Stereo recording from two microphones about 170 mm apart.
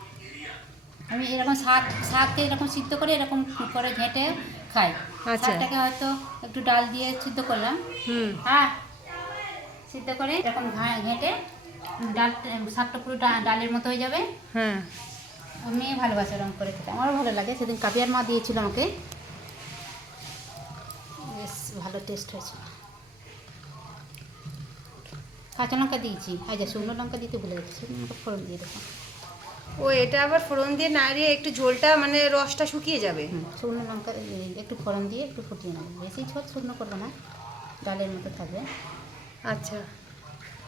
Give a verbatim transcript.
আমি এরকম শাক শাককে এরকম সিদ্ধ করে এরকম করে ঘেঁটে খাই। শাকটাকে হয়তো একটু ডাল দিয়ে সিদ্ধ করলাম, হ্যাঁ সিদ্ধ করে এরকম ঘেঁটে ডাল শাকটা পুরো ডালের মতো হয়ে যাবে। হ্যাঁ আমি ভালোবাসি এরকম করে খেতে, আমারও ভালো লাগে। সেদিন কাবিয়ার মা দিয়েছিল আমাকে, বেশ ভালো টেস্ট হয়েছিল। কাঁচা লঙ্কা দিয়েছি, এই যে শুকনো লঙ্কা দিতে ভুলে গেছি, শুকনো লঙ্কা ফোড়ন দিয়ে দেবো। ও এটা আবার ফোড়ন দিয়ে নাড়িয়ে একটু ঝোলটা মানে রসটা শুকিয়ে যাবে। শুকনো লঙ্কা একটু ফোড়ন দিয়ে একটু ফুটিয়ে নেবো, বেশি ঝোল শুকনো করবো না, ডালের মতো থাকবে। আচ্ছা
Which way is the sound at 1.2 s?
20° right (ahead or behind).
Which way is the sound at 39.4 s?
Centre (ahead or behind).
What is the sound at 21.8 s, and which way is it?
A woman's voice, 20° right (ahead or behind).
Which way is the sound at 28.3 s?
25° right (ahead or behind).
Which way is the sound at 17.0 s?
20° right (ahead or behind).